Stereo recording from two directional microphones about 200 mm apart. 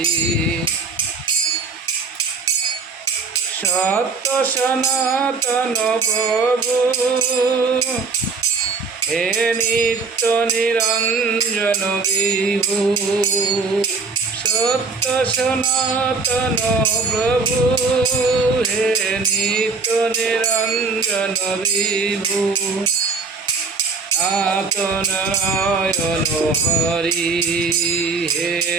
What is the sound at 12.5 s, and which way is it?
Music, 20° right (ahead or behind).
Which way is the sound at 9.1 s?
5° left (ahead or behind).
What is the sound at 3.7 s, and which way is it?
Music, 10° left (ahead or behind).